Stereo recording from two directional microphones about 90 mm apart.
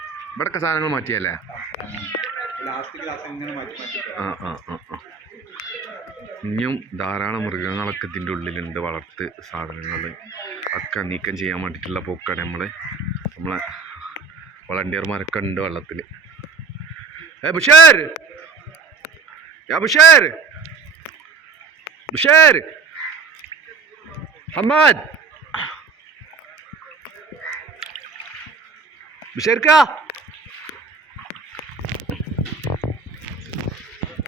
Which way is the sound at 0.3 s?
35° left (ahead or behind).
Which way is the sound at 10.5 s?
5° left (ahead or behind).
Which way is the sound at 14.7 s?
10° left (ahead or behind).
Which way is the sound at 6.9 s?
10° left (ahead or behind).